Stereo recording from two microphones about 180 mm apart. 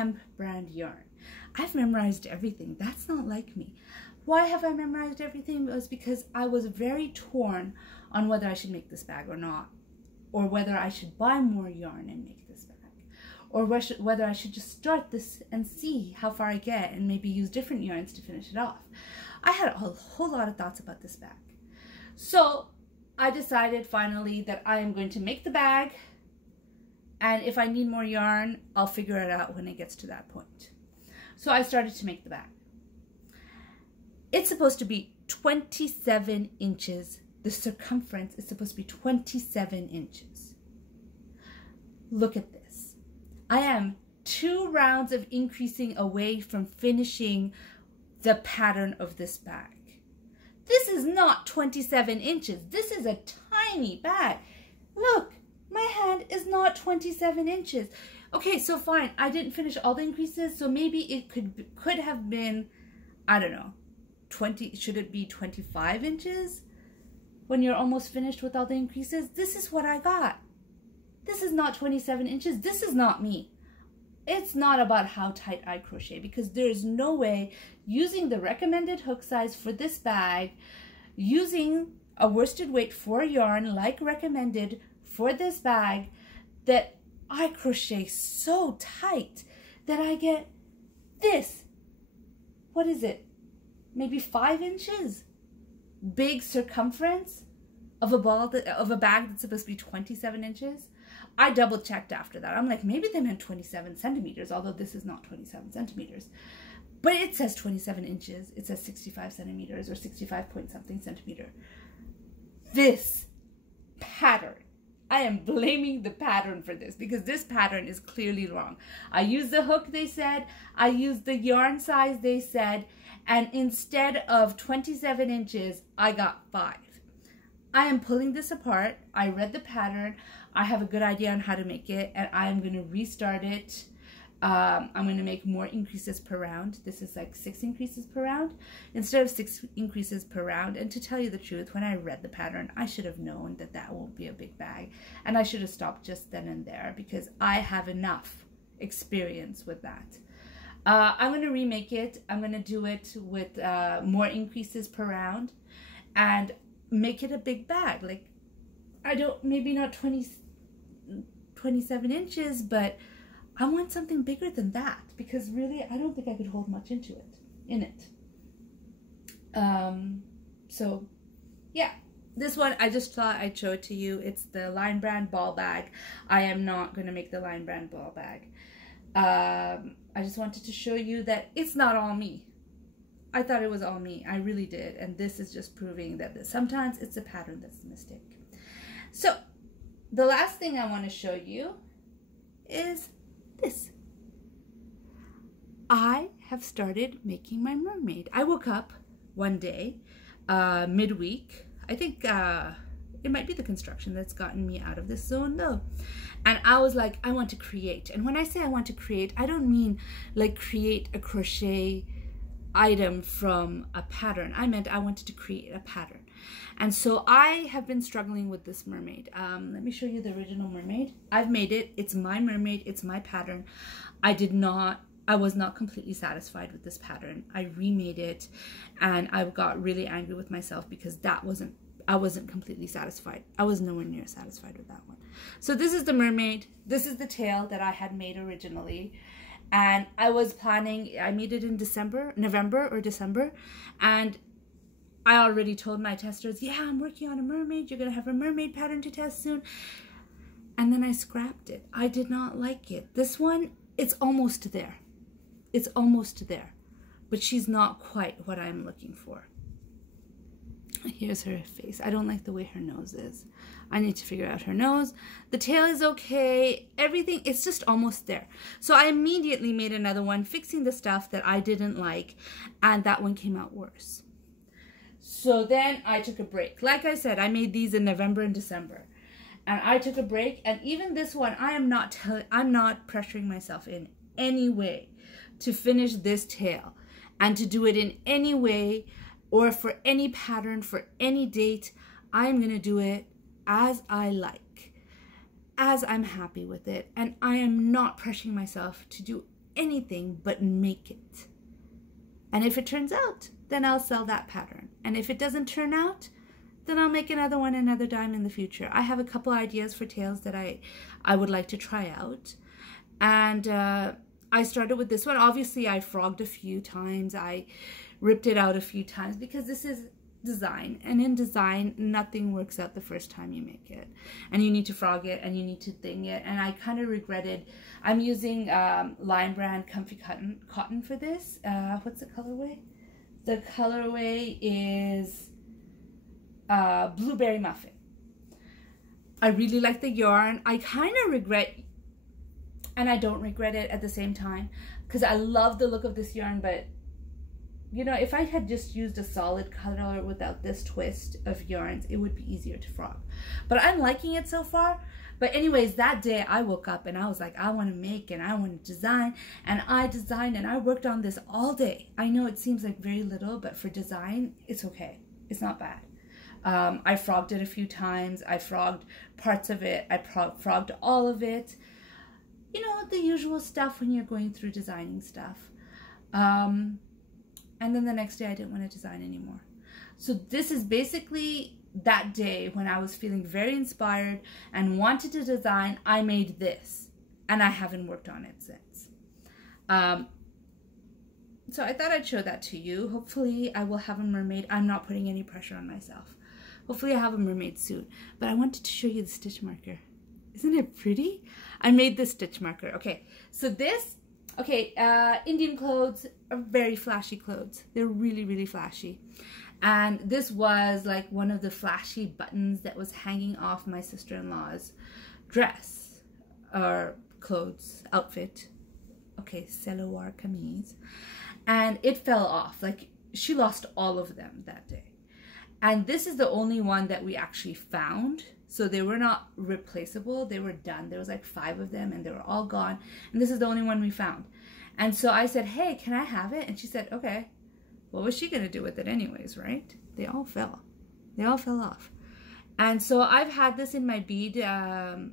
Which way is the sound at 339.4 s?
65° left (ahead or behind).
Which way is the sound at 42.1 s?
55° left (ahead or behind).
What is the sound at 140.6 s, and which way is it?
A woman's voice, 60° left (ahead or behind).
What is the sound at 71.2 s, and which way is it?
A woman's voice, 50° left (ahead or behind).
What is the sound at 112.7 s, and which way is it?
A woman's voice, 55° left (ahead or behind).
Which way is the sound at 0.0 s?
55° left (ahead or behind).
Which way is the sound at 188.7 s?
60° left (ahead or behind).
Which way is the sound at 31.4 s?
55° left (ahead or behind).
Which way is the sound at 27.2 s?
55° left (ahead or behind).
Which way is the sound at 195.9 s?
55° left (ahead or behind).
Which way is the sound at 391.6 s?
65° left (ahead or behind).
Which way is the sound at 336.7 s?
50° left (ahead or behind).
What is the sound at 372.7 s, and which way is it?
A woman's voice, 55° left (ahead or behind).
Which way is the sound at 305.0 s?
65° left (ahead or behind).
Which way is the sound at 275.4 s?
55° left (ahead or behind).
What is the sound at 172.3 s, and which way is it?
A woman's voice, 60° left (ahead or behind).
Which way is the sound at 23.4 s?
55° left (ahead or behind).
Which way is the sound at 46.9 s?
60° left (ahead or behind).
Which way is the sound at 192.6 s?
60° left (ahead or behind).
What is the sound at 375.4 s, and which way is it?
A woman's voice, 60° left (ahead or behind).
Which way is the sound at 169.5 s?
55° left (ahead or behind).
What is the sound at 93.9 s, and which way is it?
A woman's voice, 45° left (ahead or behind).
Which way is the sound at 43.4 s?
55° left (ahead or behind).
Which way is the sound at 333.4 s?
60° left (ahead or behind).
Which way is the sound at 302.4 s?
65° left (ahead or behind).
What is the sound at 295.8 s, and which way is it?
Speech, 65° left (ahead or behind).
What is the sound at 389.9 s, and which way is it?
A woman's voice, 60° left (ahead or behind).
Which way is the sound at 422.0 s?
55° left (ahead or behind).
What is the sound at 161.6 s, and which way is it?
Speech, 60° left (ahead or behind).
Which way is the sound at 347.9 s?
55° left (ahead or behind).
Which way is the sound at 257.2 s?
65° left (ahead or behind).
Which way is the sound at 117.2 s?
55° left (ahead or behind).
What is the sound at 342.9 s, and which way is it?
Speech, 55° left (ahead or behind).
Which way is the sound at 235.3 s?
60° left (ahead or behind).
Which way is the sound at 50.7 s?
55° left (ahead or behind).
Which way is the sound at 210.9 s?
60° left (ahead or behind).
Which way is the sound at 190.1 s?
60° left (ahead or behind).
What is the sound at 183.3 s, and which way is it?
A woman's voice, 60° left (ahead or behind).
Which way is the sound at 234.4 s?
60° left (ahead or behind).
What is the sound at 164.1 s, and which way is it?
Speech, 60° left (ahead or behind).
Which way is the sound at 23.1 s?
55° left (ahead or behind).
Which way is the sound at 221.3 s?
65° left (ahead or behind).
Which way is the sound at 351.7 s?
50° left (ahead or behind).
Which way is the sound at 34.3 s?
60° left (ahead or behind).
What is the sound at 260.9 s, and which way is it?
Speech, 65° left (ahead or behind).